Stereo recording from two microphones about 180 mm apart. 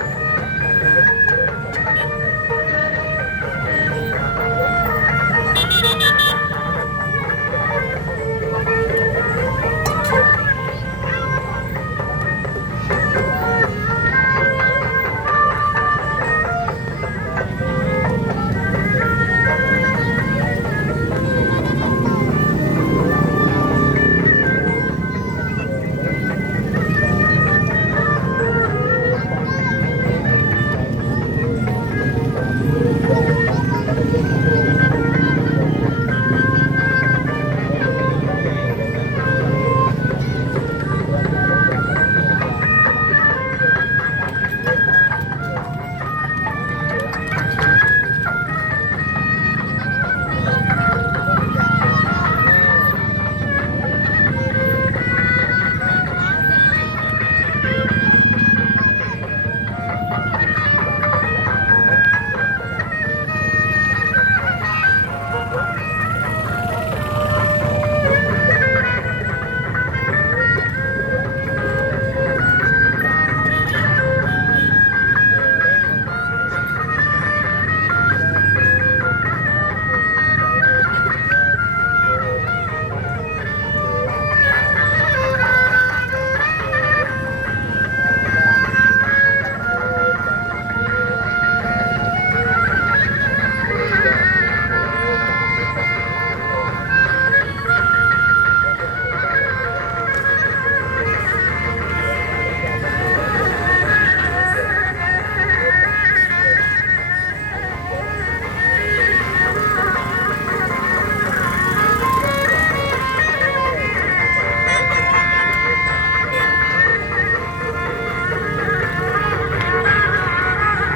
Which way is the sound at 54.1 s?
25° left (ahead or behind).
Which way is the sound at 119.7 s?
10° left (ahead or behind).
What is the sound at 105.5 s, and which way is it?
Music, 15° left (ahead or behind).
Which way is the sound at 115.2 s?
15° left (ahead or behind).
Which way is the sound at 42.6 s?
25° left (ahead or behind).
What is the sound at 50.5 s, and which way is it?
Music, 20° left (ahead or behind).